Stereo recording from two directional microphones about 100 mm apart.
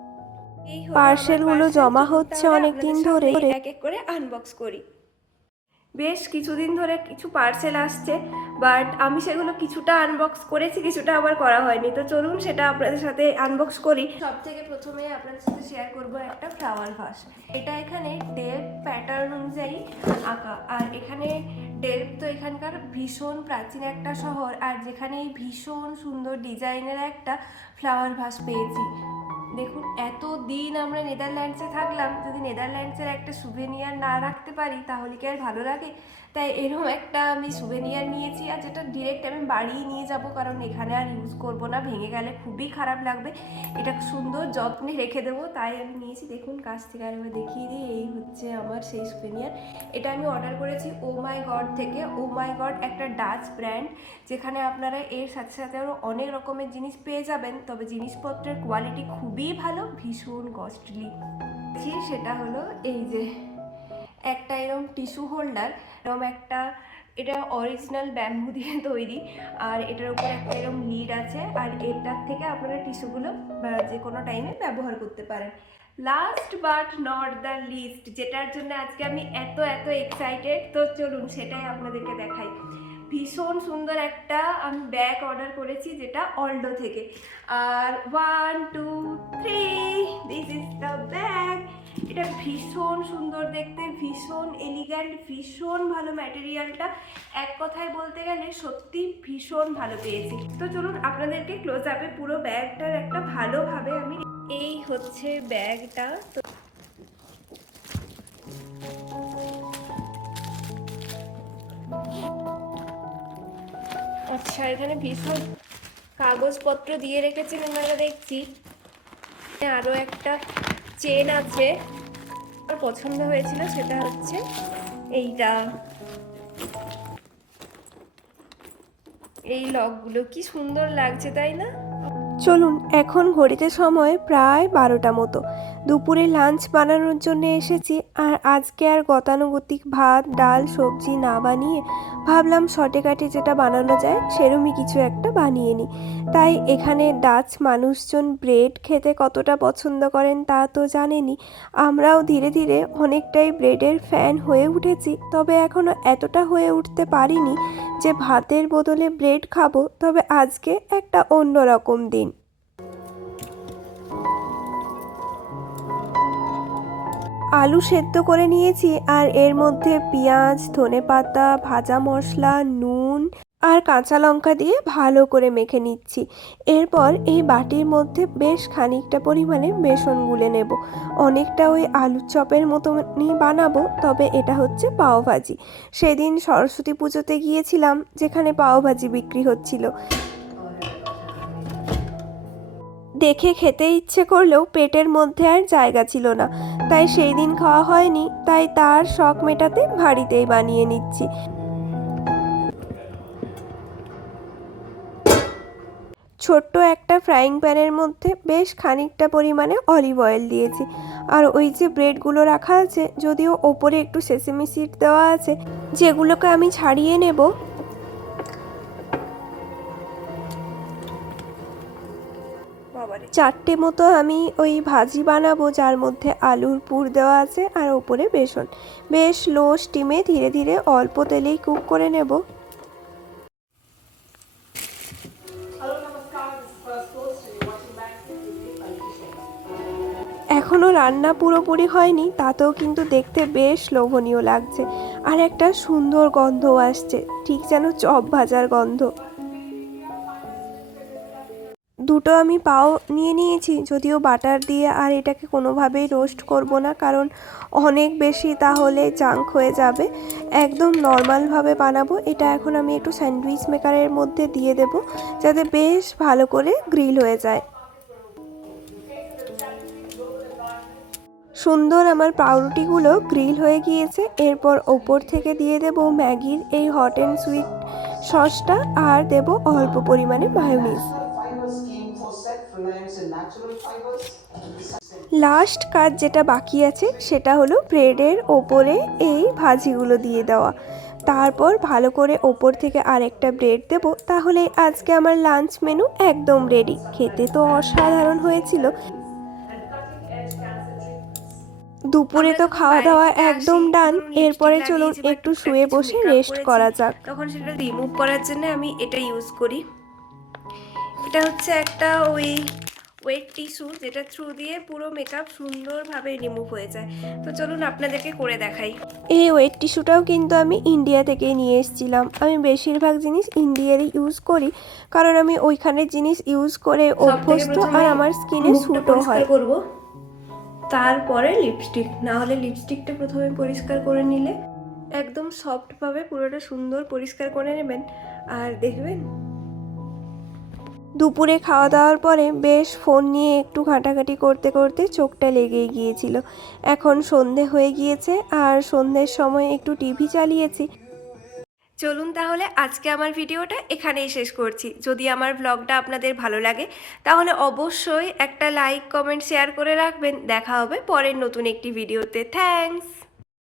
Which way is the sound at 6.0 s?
20° right (ahead or behind).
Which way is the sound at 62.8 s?
45° right (ahead or behind).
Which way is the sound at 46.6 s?
40° right (ahead or behind).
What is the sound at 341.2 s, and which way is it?
A woman's voice, 40° right (ahead or behind).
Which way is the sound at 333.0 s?
20° right (ahead or behind).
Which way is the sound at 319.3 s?
50° right (ahead or behind).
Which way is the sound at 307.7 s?
5° right (ahead or behind).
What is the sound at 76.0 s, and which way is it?
A woman's voice, 20° right (ahead or behind).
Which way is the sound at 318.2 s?
5° right (ahead or behind).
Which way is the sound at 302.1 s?
40° right (ahead or behind).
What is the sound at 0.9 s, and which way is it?
A woman's voice, 45° right (ahead or behind).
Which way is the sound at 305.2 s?
40° right (ahead or behind).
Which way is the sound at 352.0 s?
15° right (ahead or behind).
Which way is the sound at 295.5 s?
40° right (ahead or behind).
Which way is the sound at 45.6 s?
25° right (ahead or behind).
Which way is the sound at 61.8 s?
25° right (ahead or behind).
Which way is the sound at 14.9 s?
40° right (ahead or behind).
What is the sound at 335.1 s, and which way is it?
Speech, 25° right (ahead or behind).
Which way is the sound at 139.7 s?
40° right (ahead or behind).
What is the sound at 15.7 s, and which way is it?
A woman's voice, 25° right (ahead or behind).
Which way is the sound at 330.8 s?
10° left (ahead or behind).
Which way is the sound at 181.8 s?
35° right (ahead or behind).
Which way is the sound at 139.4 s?
25° right (ahead or behind).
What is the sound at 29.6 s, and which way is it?
A woman's voice, 55° right (ahead or behind).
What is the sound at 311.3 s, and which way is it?
Speech, centre (ahead or behind).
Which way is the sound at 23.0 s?
30° right (ahead or behind).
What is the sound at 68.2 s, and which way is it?
A woman's voice, 15° right (ahead or behind).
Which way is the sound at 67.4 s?
10° right (ahead or behind).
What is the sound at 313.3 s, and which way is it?
Speech, centre (ahead or behind).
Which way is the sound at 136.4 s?
40° right (ahead or behind).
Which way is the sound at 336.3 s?
10° right (ahead or behind).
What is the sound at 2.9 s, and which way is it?
A woman's voice, centre (ahead or behind).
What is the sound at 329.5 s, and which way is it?
Speech, 25° left (ahead or behind).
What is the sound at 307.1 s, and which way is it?
A woman's voice, 20° right (ahead or behind).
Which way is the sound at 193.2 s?
55° right (ahead or behind).